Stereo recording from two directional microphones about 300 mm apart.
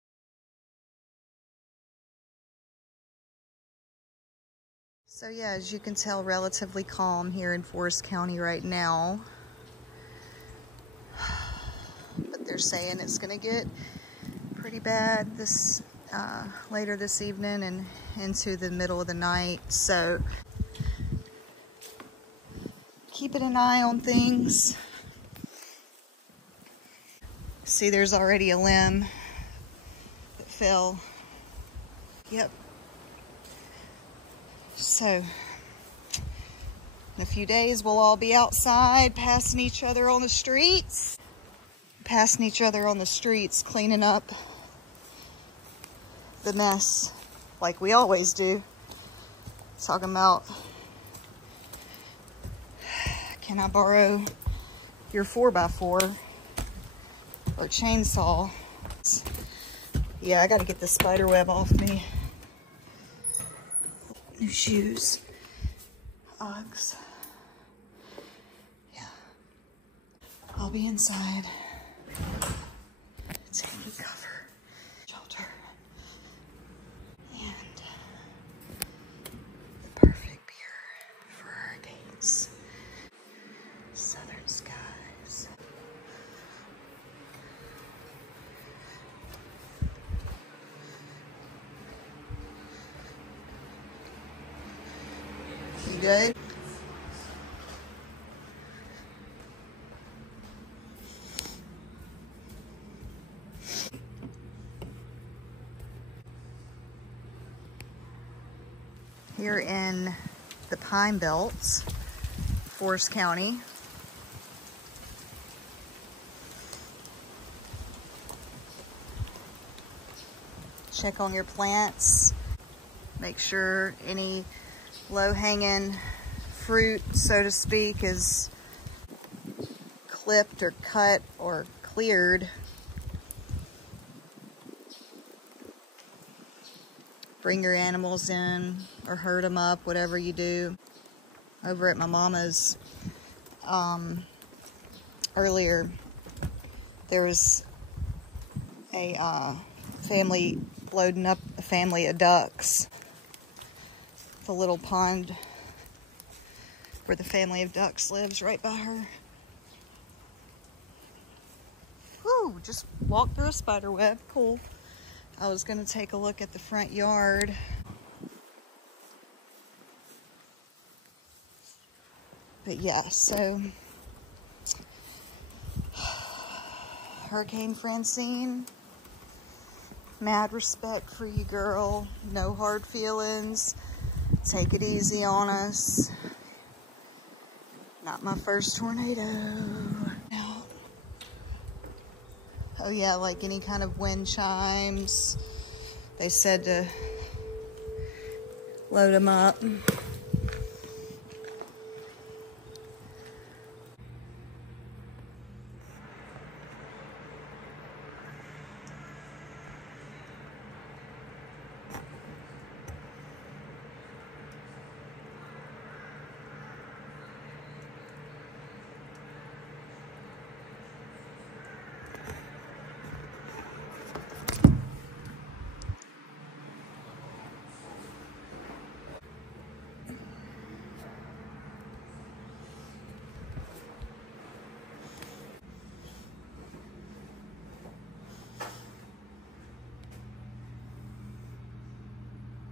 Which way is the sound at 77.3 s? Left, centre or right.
Centre.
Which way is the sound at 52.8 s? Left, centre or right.
Left.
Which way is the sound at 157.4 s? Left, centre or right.
Left.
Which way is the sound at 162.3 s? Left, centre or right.
Centre.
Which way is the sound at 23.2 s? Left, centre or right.
Centre.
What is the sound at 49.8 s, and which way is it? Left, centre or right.
Speech, centre.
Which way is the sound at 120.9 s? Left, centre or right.
Centre.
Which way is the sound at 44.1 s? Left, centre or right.
Centre.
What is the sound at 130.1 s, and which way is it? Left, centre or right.
Speech, centre.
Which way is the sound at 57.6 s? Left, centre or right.
Centre.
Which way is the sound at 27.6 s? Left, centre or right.
Left.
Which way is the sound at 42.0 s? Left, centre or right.
Left.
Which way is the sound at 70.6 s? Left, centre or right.
Centre.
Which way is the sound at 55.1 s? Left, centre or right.
Centre.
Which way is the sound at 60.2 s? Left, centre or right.
Centre.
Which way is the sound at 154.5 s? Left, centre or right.
Centre.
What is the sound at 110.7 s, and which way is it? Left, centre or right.
Speech, centre.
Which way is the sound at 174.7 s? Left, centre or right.
Centre.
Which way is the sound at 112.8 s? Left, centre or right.
Centre.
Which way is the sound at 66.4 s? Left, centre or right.
Centre.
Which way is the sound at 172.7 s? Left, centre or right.
Centre.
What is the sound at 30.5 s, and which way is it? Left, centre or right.
Speech, left.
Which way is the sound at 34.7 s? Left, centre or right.
Centre.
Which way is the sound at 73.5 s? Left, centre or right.
Centre.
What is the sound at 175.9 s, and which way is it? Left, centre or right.
Snort, centre.